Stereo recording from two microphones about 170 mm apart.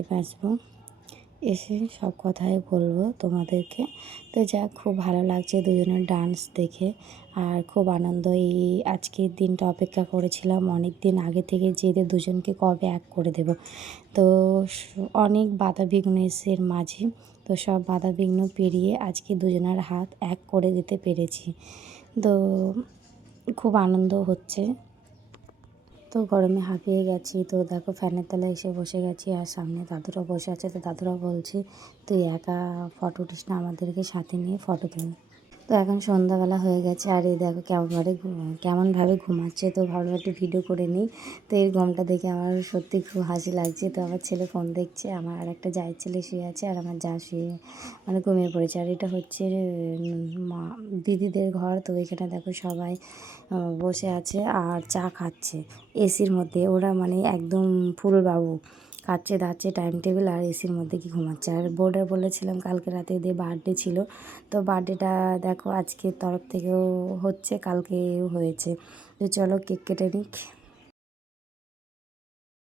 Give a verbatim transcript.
আসবো, এসে সব কথাই বলবো তোমাদেরকে। তো যাক, খুব ভালো লাগছে দুজনের ডান্স দেখে, আর খুব আনন্দ। এই আজকের দিনটা অপেক্ষা করেছিলাম অনেক দিন আগে থেকে, যে দুজনকে কবে এক করে দেব। তো অনেক বাধা বিঘ্ন এসের মাঝে, তো সব বাধা বিঘ্ন পেরিয়ে আজকে দুজনের হাত এক করে দিতে পেরেছি। তো খুব আনন্দ হচ্ছে। তো গরমে হাঁপিয়ে গেছি, তো দেখো ফ্যানের তলায় এসে বসে গেছি, আর সামনে দাদুরা বসে আছে। তো দাদুরা বলছি তুই একা ফটো উঠিস না, আমাদেরকে সাথে নিয়ে ফটো তুলি। তো এখন সন্ধ্যাবেলা হয়ে গেছে, আর এই দেখো কেমনভাবে কেমনভাবে ঘুমাচ্ছে। তো ভাবলাম একটু ভিডিও করে নিই। তো এই ঘুমটা দেখে আমার সত্যি খুব হাসি লাগছে। তো আমার ছেলে ফোন দেখছে, আমার আর একটা জায়ের ছেলে শুয়ে আছে, আর আমার যা শুয়ে মানে ঘুমিয়ে পড়েছে। আর এটা হচ্ছে মা দিদিদের ঘর। তো এখানে দেখো সবাই বসে আছে আর চা খাচ্ছে এসির মধ্যে। ওরা মানে একদম ফুল বাবু, খাচ্ছে দাচ্ছে টাইম টেবিল, আর এসির মধ্যে কি ঘুমাচ্ছে। আর বোর্ডার বলেছিলাম কালকে রাতে ওদের বার্থডে ছিল, তো বার্থডেটা দেখো আজকের তরফ থেকেও হচ্ছে, কালকেও হয়েছে। তো চলো কেক কেটে নিক।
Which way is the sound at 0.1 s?
35° right (ahead or behind).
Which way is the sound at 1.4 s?
35° right (ahead or behind).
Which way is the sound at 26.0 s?
20° right (ahead or behind).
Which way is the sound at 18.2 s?
30° right (ahead or behind).